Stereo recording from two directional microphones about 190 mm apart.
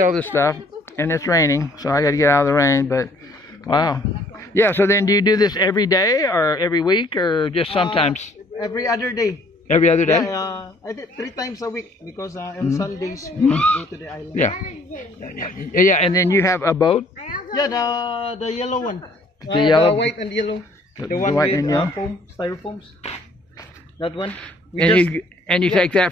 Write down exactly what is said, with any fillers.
all this stuff, and it's raining, so I got to get out of the rain. But wow, yeah. So then, do you do this every day, or every week, or just sometimes? Uh, every other day. Every other day? Yeah, uh, I did three times a week because uh, on mm-hmm. Sundays we mm-hmm. go to the island. Yeah. yeah, yeah. And then you have a boat? Yeah, the the yellow one. The uh, yellow, the white and yellow. The, the one the white with and uh, foam, styrofoams. That one. We and just, you and you yeah. take that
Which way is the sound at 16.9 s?
40° left (ahead or behind).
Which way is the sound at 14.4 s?
40° left (ahead or behind).